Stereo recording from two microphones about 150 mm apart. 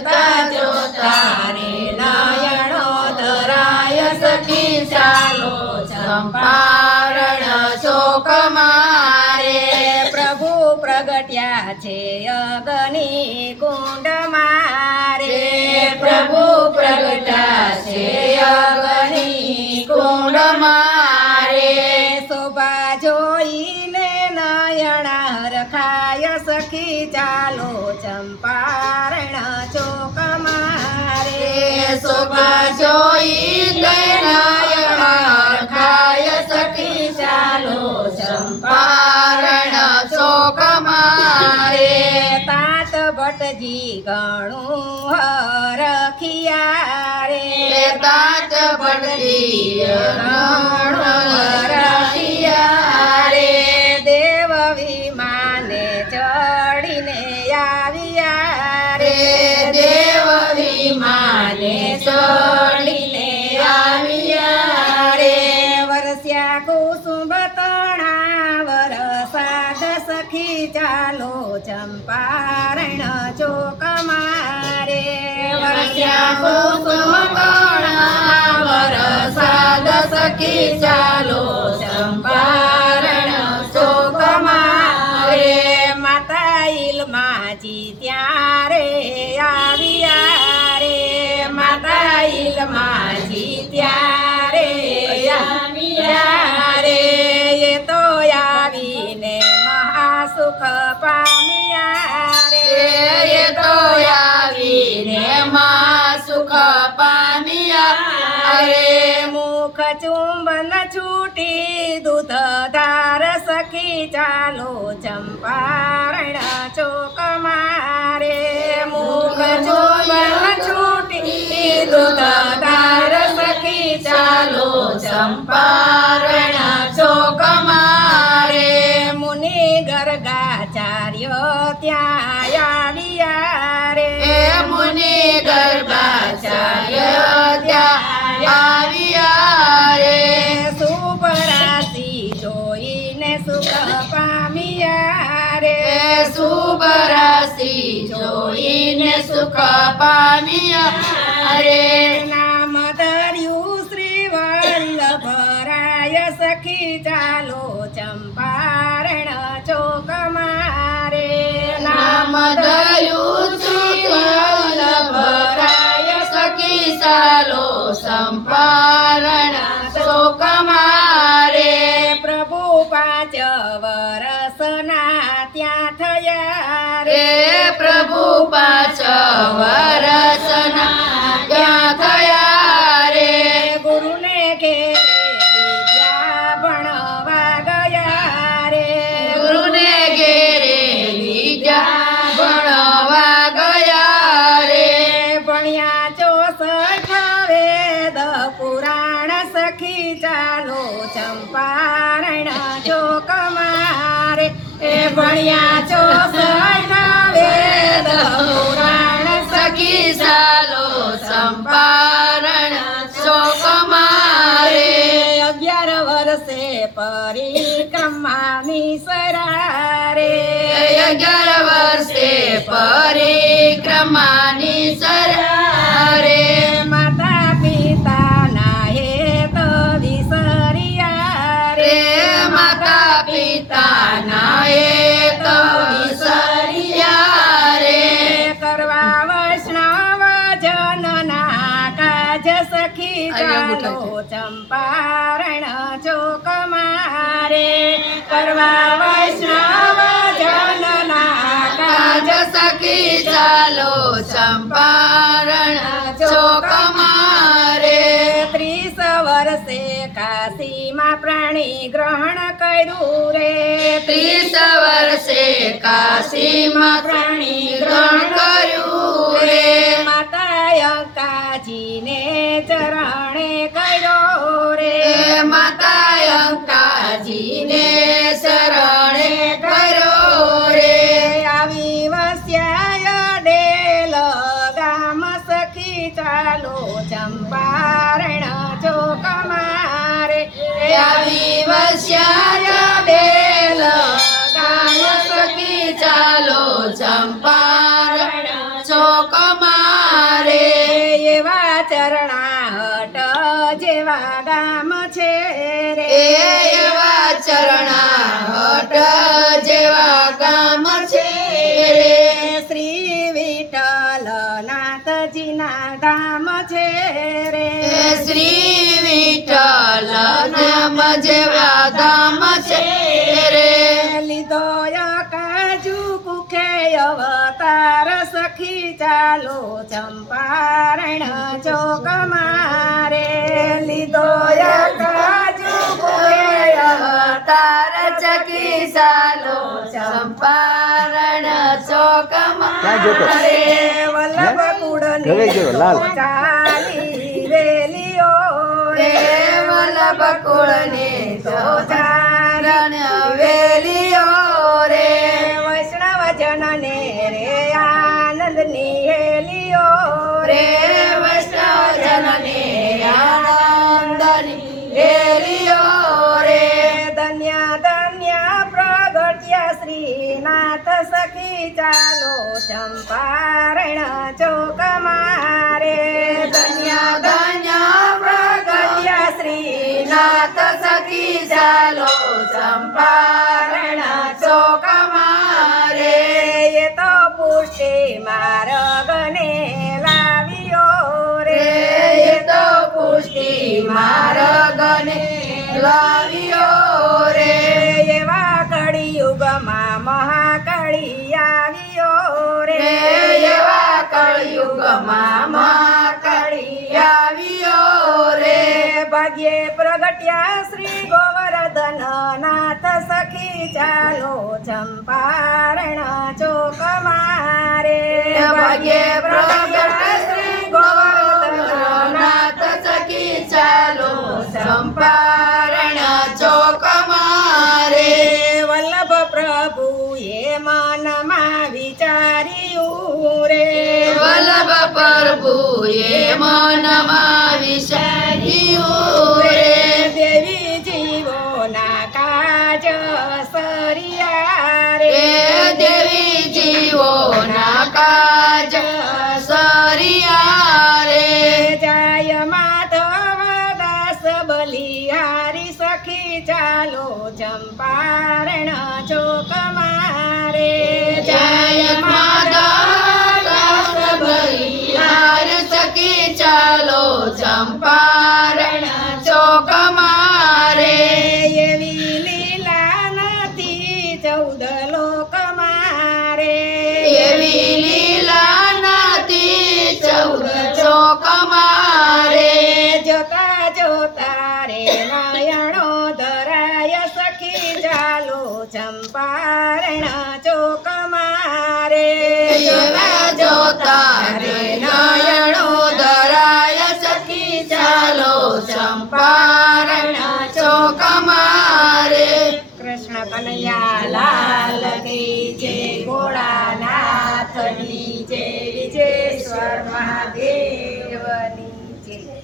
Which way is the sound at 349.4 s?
30° right (ahead or behind).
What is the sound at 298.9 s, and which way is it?
Music, 35° right (ahead or behind).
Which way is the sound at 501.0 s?
25° right (ahead or behind).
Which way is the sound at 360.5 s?
45° right (ahead or behind).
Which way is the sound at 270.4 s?
5° left (ahead or behind).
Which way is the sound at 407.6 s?
35° right (ahead or behind).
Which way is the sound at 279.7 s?
15° right (ahead or behind).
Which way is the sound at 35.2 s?
Centre (ahead or behind).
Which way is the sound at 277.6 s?
20° right (ahead or behind).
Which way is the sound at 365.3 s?
30° right (ahead or behind).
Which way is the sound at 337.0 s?
20° right (ahead or behind).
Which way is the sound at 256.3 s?
15° right (ahead or behind).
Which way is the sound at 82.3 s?
5° right (ahead or behind).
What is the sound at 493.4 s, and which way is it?
Music, 25° right (ahead or behind).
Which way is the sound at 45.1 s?
5° left (ahead or behind).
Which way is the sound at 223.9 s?
Centre (ahead or behind).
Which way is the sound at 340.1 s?
30° right (ahead or behind).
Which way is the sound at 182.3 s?
5° left (ahead or behind).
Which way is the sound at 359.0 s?
Centre (ahead or behind).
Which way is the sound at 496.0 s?
25° right (ahead or behind).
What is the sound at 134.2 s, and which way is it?
Child singing, 25° right (ahead or behind).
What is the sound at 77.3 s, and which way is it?
Music, 25° right (ahead or behind).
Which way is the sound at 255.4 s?
10° right (ahead or behind).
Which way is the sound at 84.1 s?
5° right (ahead or behind).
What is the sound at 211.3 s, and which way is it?
Female singing, 5° right (ahead or behind).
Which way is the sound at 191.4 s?
65° left (ahead or behind).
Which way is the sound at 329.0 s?
5° left (ahead or behind).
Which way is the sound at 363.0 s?
40° right (ahead or behind).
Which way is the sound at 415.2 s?
25° left (ahead or behind).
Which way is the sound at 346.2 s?
10° right (ahead or behind).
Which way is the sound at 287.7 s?
10° right (ahead or behind).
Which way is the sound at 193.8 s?
5° left (ahead or behind).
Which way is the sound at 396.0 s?
25° right (ahead or behind).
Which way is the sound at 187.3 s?
35° left (ahead or behind).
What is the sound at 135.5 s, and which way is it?
Chant, 25° right (ahead or behind).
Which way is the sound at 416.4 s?
20° left (ahead or behind).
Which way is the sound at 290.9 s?
40° right (ahead or behind).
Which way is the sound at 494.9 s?
30° right (ahead or behind).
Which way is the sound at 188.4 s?
40° left (ahead or behind).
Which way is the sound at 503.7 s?
5° left (ahead or behind).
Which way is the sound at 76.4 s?
25° right (ahead or behind).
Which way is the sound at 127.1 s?
20° right (ahead or behind).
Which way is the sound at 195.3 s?
35° left (ahead or behind).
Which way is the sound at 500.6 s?
25° right (ahead or behind).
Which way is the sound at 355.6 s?
5° left (ahead or behind).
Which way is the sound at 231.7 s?
5° right (ahead or behind).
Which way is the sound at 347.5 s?
10° right (ahead or behind).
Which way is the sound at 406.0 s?
40° right (ahead or behind).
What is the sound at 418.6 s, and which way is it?
Child singing, 20° right (ahead or behind).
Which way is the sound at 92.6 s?
10° right (ahead or behind).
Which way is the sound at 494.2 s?
Centre (ahead or behind).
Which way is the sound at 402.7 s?
25° right (ahead or behind).